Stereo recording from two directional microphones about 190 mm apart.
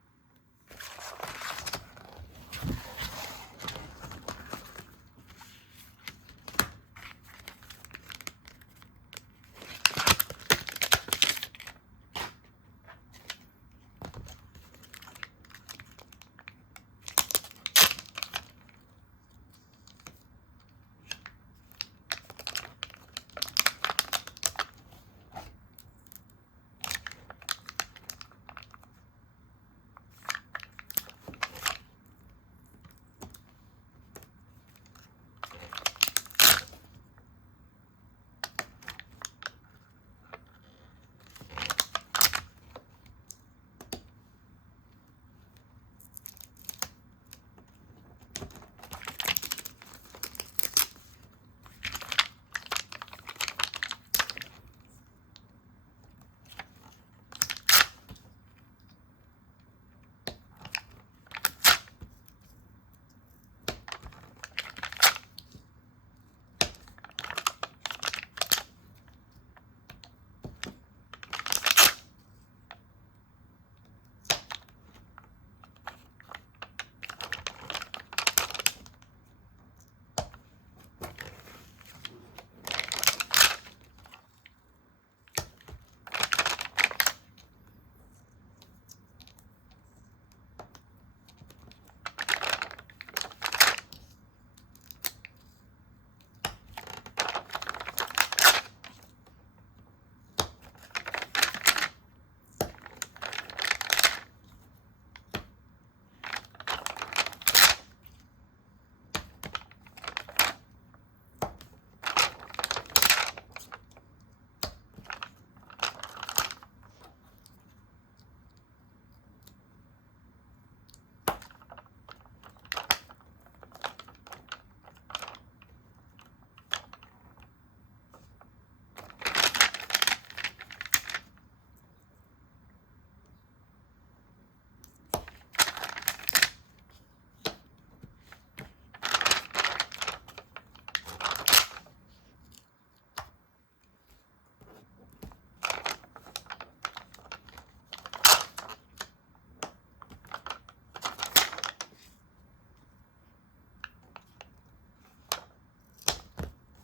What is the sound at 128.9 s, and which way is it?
Crumpling, 10° right (ahead or behind).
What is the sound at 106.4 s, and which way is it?
Typing, 15° right (ahead or behind).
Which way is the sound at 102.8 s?
10° right (ahead or behind).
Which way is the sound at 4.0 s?
20° left (ahead or behind).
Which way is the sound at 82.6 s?
5° right (ahead or behind).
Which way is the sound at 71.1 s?
5° right (ahead or behind).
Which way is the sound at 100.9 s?
5° right (ahead or behind).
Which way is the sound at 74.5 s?
Centre (ahead or behind).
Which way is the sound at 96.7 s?
15° right (ahead or behind).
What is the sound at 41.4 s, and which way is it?
Crumpling, 15° right (ahead or behind).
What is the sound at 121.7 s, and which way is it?
Typing, 15° right (ahead or behind).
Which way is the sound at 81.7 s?
15° right (ahead or behind).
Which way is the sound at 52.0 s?
Centre (ahead or behind).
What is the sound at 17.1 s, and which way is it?
Crumpling, 10° right (ahead or behind).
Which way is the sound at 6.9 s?
Centre (ahead or behind).